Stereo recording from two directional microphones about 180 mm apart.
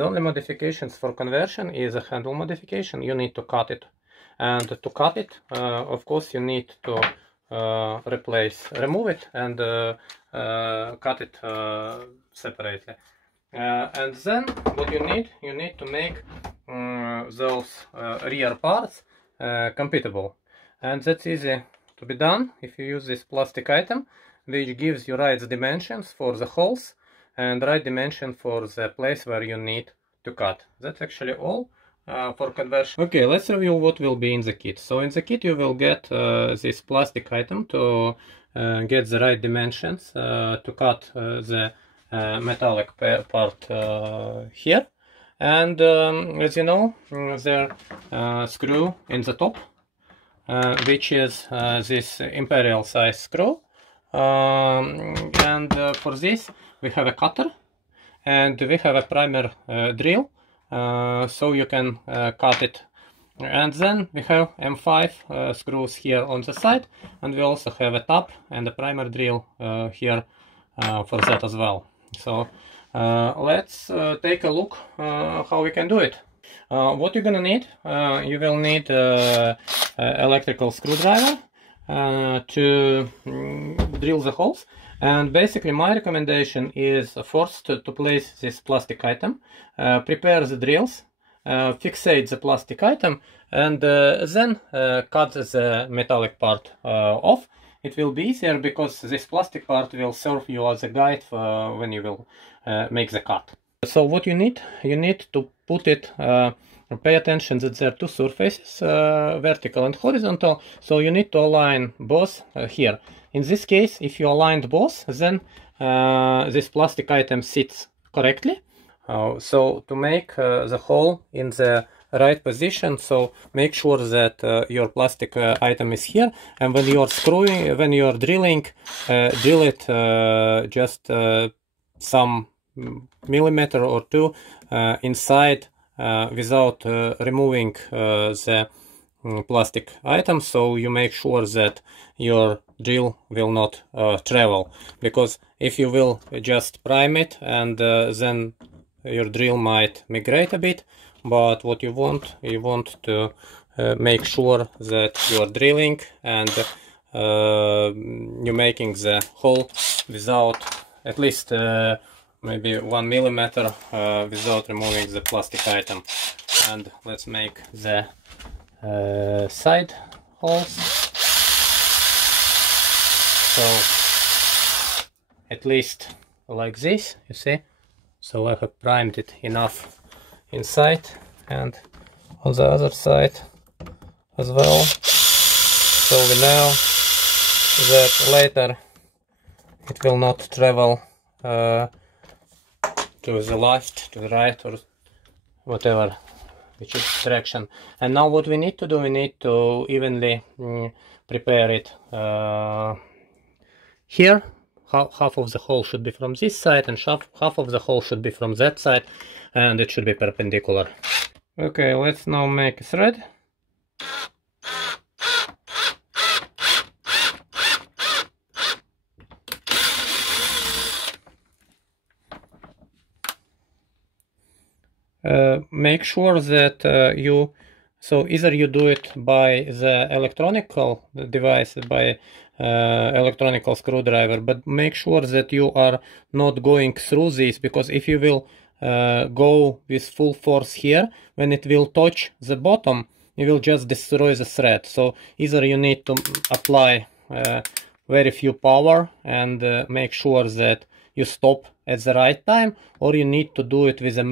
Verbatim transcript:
The only modifications for conversion is a handle modification. You need to cut it, and to cut it, uh, of course, you need to uh, replace, remove it, and uh, uh, cut it uh, separately. Uh, and then what you need, you need to make um, those uh, rear parts uh, compatible, and that's easy to be done if you use this plastic item, which gives you right dimensions for the holes and right dimension for the place where you need to cut. That's actually all uh, for conversion. Okay, let's review what will be in the kit. So in the kit you will get uh, this plastic item to uh, get the right dimensions uh, to cut uh, the uh, metallic part uh, here. And um, as you know, there uh, screw in the top, uh, which is uh, this imperial size screw. Um, and uh, for this we have a cutter and we have a primer uh, drill, uh, so you can uh, cut it. And then we have M five uh, screws here on the side, and we also have a tab and a primer drill uh, here uh, for that as well. So uh, let's uh, take a look uh, how we can do it. Uh, what you're gonna need, uh, you will need uh, uh, electrical screwdriver Uh, to um, drill the holes, and basically my recommendation is uh, first to, to place this plastic item, uh, prepare the drills, uh, fixate the plastic item, and uh, then uh, cut the metallic part uh, off. It will be easier because this plastic part will serve you as a guide for when you will uh, make the cut. So what you need, you need to put it uh, pay attention that there are two surfaces, uh, vertical and horizontal, so you need to align both uh, here. In this case, if you aligned both, then uh, this plastic item sits correctly. Uh, so to make uh, the hole in the right position, so make sure that uh, your plastic uh, item is here, and when you're screwing, when you're drilling, uh, drill it uh, just uh, some millimeter or two uh, inside Uh, without uh, removing uh, the um, plastic item, so you make sure that your drill will not uh, travel, because if you will just prime it and uh, then your drill might migrate a bit, but what you want, you want to uh, make sure that you are drilling and uh, you're making the hole without at least uh, maybe one millimeter uh, without removing the plastic item. And let's make the uh, side holes. So at least like this, you see. So I have primed it enough inside, and on the other side as well. So we know that later it will not travel uh, to the left, to the right, or whatever, which is direction. And now what we need to do, we need to evenly mm, prepare it uh, here. Half, half of the hole should be from this side, and half, half of the hole should be from that side, and it should be perpendicular. Okay, let's now make a thread. Uh, make sure that uh, you, so either you do it by the electronical device, by uh, electronical screwdriver, but make sure that you are not going through this, because if you will uh, go with full force here, when it will touch the bottom, you will just destroy the thread. So either you need to apply uh, very few power and uh, make sure that you stop at the right time, or you need to do it with a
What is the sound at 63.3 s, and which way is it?
Speech, 35° right (ahead or behind).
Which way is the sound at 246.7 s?
40° right (ahead or behind).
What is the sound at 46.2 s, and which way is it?
Speech, 40° right (ahead or behind).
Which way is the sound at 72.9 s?
40° right (ahead or behind).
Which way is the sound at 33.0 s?
45° right (ahead or behind).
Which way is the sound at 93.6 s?
30° right (ahead or behind).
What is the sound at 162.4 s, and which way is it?
Speech, 40° right (ahead or behind).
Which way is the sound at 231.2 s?
35° right (ahead or behind).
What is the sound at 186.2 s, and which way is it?
Speech, 20° left (ahead or behind).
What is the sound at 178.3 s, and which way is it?
Speech, 85° right.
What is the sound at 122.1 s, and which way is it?
Speech, 30° right (ahead or behind).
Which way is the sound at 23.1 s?
10° left (ahead or behind).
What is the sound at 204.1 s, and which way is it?
Speech, 60° right (ahead or behind).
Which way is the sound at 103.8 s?
50° right (ahead or behind).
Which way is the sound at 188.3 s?
15° left (ahead or behind).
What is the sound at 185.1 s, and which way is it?
Drill, 35° left (ahead or behind).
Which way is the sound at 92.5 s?
45° right (ahead or behind).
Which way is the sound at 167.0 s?
50° right (ahead or behind).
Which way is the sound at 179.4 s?
50° right (ahead or behind).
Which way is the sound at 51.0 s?
35° right (ahead or behind).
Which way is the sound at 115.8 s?
35° right (ahead or behind).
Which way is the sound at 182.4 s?
25° left (ahead or behind).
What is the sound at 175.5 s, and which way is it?
Speech, 45° right (ahead or behind).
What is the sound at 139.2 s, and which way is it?
Speech, 30° right (ahead or behind).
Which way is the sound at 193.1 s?
45° right (ahead or behind).